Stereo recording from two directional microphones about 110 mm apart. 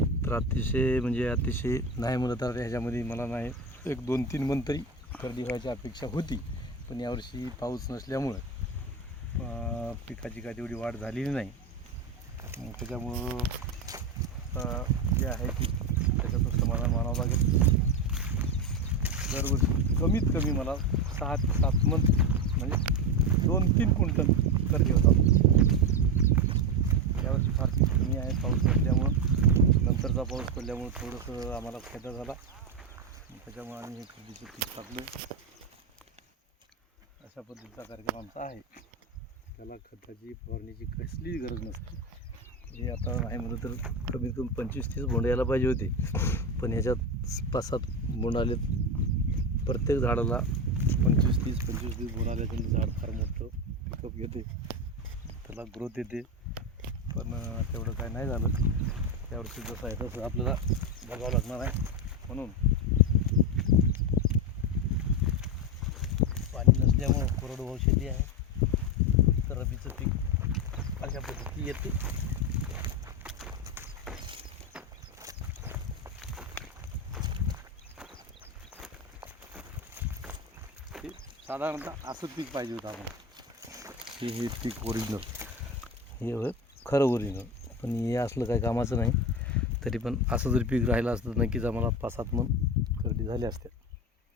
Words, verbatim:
तर अतिशय म्हणजे अतिशय नाही म्हणलं तर ह्याच्यामध्ये मला नाही एक दोन तीन मन तरी खरेदी व्हायची अपेक्षा होती, पण यावर्षी पाऊस नसल्यामुळं पिकाची काय तेवढी वाढ झालेली नाही. त्याच्यामुळं जे आहे की त्याच्यातच समाधान मानावं लागेल. दरवर्षी कमीत कमी मला सहा ते सात मन म्हणजे दोन तीन क्विंटल खरेदी होता. यावर्षी फार पीक कमी आहे पाऊस नसल्यामुळं. नंतरचा पाऊस पडल्यामुळं थोडंसं आम्हाला फायदा झाला, त्याच्यामुळे आम्ही हे खरेदीचे पीक टाकलं. अशा पद्धतीचा कार्यक्रम आमचा आहे. त्याला खताची फवारणीची कसलीच गरज नसते. हे आता नाही म्हणलं तर कमीत कमी पंचवीस तीस बोंड यायला पाहिजे होते, पण ह्याच्यात पाच सात बोंड आले. प्रत्येक झाडाला पंचवीस तीस पंचवीस तीस बोंड आले तर झाड फार मोठं पिकअप घेते, त्याला ग्रोथ येते. पण तेवढं काय नाही झालं. त्यावर्षी जसं आहे तसं आपल्याला बघावं लागणार आहे. म्हणून पाणी नसल्यामुळं कोरडवाहू शेती आहे, तर रबीचं पीक अशा पद्धती येते. ते साधारणतः असं पीक पाहिजे होतं आपण. हे हे पीक ओरिजिनल, हे खरं ओरिजिनल. पण हे असलं काही कामाचं नाही. तरी पण असं जर पीक राहिलं असतं नक्कीच आम्हाला पाच सात मन खरेदी झाले असते.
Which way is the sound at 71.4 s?
15° right (ahead or behind).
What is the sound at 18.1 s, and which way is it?
Horse, 10° right (ahead or behind).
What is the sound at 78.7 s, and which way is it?
Walk, 15° right (ahead or behind).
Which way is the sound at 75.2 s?
30° right (ahead or behind).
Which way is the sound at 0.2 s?
20° left (ahead or behind).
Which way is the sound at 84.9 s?
35° right (ahead or behind).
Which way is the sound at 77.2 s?
45° right (ahead or behind).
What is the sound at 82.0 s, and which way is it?
Speech, 45° right (ahead or behind).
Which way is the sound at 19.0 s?
10° right (ahead or behind).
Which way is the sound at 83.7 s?
30° right (ahead or behind).